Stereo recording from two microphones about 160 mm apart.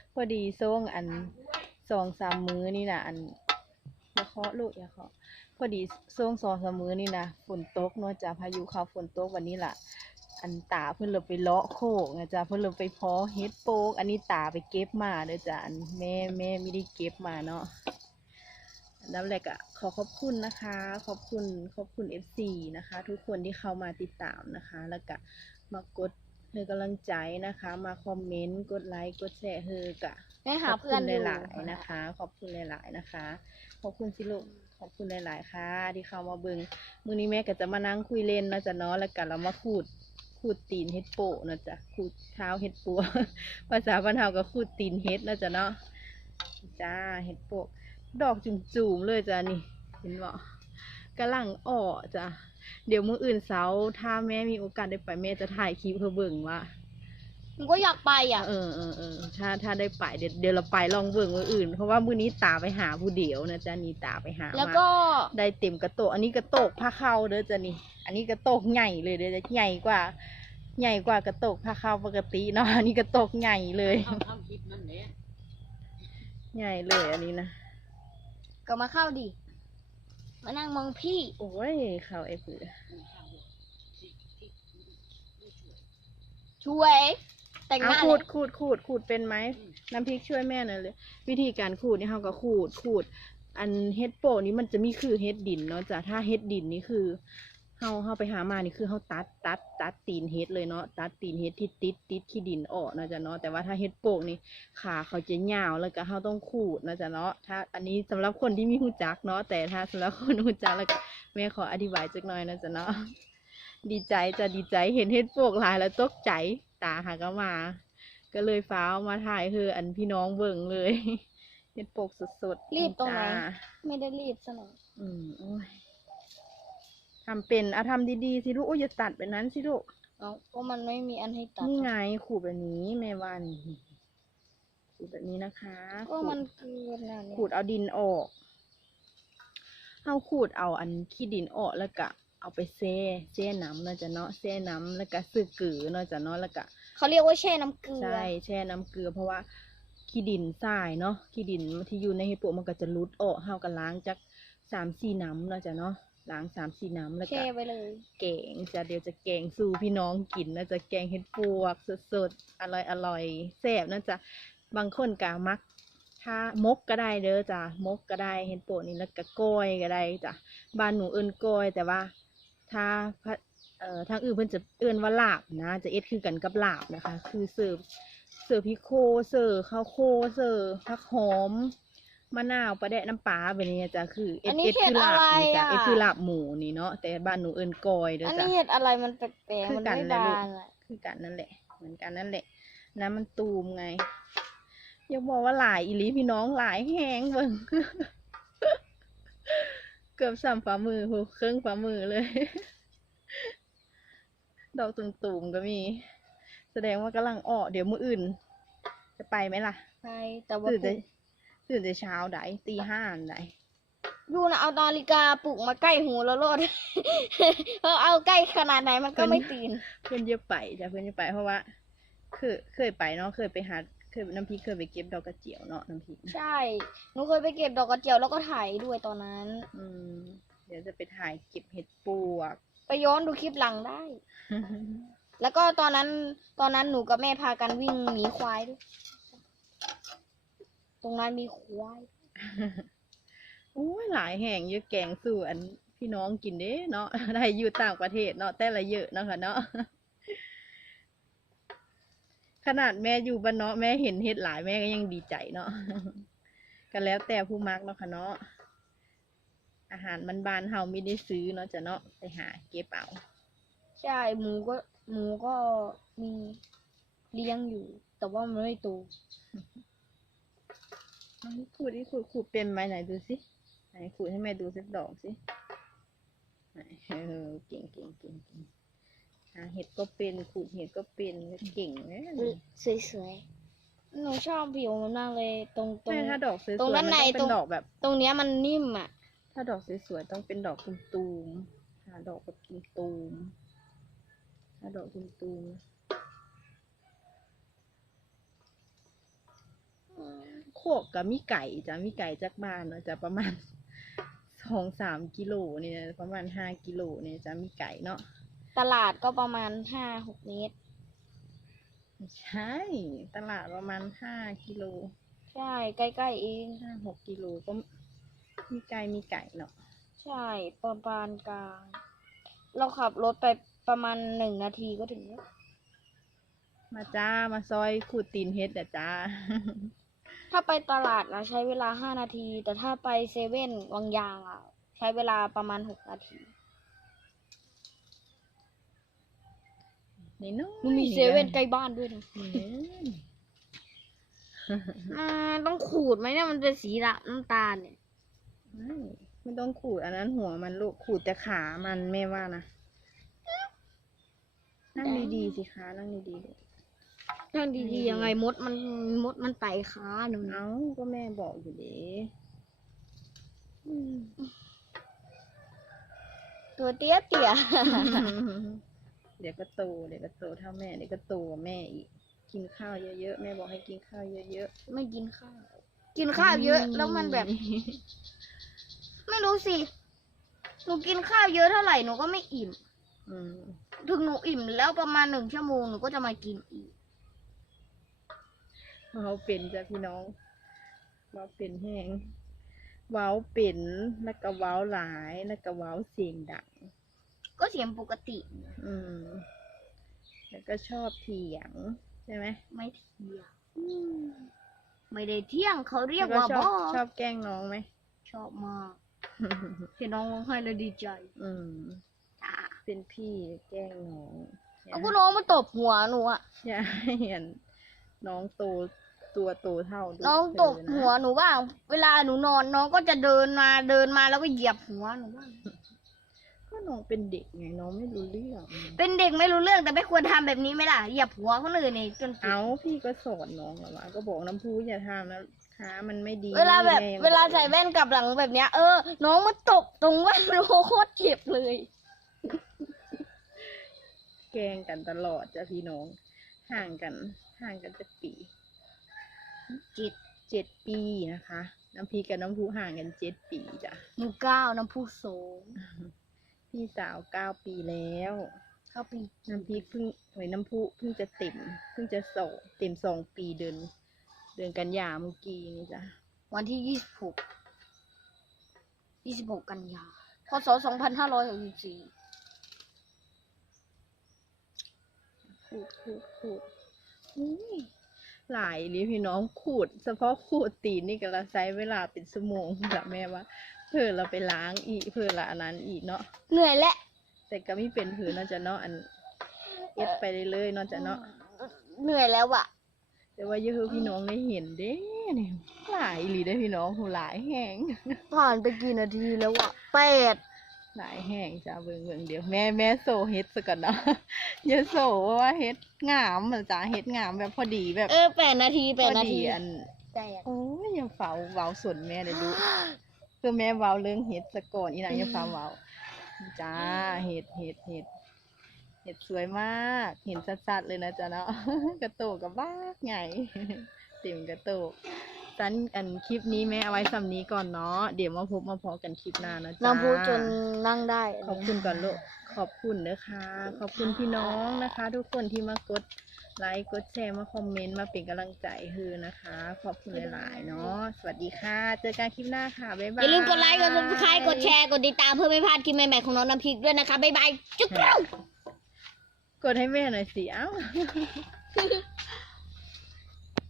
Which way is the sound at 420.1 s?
15° right (ahead or behind).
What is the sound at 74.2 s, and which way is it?
Speech, 90° right.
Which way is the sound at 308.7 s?
15° right (ahead or behind).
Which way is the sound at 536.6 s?
10° left (ahead or behind).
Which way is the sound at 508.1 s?
40° right (ahead or behind).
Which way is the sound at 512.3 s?
15° right (ahead or behind).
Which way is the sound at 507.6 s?
5° left (ahead or behind).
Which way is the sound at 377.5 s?
10° left (ahead or behind).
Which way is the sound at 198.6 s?
5° left (ahead or behind).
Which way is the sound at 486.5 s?
15° right (ahead or behind).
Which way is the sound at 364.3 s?
15° right (ahead or behind).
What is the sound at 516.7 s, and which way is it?
A woman's voice, 15° left (ahead or behind).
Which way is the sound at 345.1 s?
15° right (ahead or behind).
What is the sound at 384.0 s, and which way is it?
A woman's voice, 15° right (ahead or behind).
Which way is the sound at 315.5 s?
15° right (ahead or behind).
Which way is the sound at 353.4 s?
25° right (ahead or behind).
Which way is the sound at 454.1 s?
15° right (ahead or behind).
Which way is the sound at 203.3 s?
10° left (ahead or behind).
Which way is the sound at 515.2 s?
15° right (ahead or behind).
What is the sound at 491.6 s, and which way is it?
Speech, 15° right (ahead or behind).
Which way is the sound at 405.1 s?
15° right (ahead or behind).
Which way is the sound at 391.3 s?
10° left (ahead or behind).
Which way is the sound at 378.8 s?
30° left (ahead or behind).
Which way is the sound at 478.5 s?
10° left (ahead or behind).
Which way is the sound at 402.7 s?
15° right (ahead or behind).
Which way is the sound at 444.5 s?
10° left (ahead or behind).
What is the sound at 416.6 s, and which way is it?
A woman's voice, 10° left (ahead or behind).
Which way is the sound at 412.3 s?
15° right (ahead or behind).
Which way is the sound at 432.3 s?
10° left (ahead or behind).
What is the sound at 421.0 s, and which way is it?
A woman's voice, 15° right (ahead or behind).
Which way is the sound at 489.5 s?
15° right (ahead or behind).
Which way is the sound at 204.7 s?
5° left (ahead or behind).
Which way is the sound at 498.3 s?
20° right (ahead or behind).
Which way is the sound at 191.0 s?
5° left (ahead or behind).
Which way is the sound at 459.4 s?
10° left (ahead or behind).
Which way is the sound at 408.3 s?
15° right (ahead or behind).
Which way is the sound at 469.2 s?
15° right (ahead or behind).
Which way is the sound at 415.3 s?
15° right (ahead or behind).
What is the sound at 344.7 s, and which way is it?
Speech, 10° left (ahead or behind).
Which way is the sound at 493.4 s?
10° left (ahead or behind).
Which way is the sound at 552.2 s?
5° left (ahead or behind).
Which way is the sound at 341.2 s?
10° right (ahead or behind).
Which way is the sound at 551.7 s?
20° left (ahead or behind).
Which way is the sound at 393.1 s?
10° left (ahead or behind).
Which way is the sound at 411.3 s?
5° left (ahead or behind).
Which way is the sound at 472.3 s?
25° left (ahead or behind).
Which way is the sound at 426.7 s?
10° left (ahead or behind).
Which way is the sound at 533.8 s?
15° right (ahead or behind).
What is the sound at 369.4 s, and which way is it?
Speech, 10° left (ahead or behind).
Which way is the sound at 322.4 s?
15° right (ahead or behind).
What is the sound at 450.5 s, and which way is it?
Speech, 10° left (ahead or behind).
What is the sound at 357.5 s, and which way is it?
A woman's voice, 10° right (ahead or behind).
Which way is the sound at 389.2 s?
10° left (ahead or behind).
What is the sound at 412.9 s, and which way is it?
A woman's voice, 10° left (ahead or behind).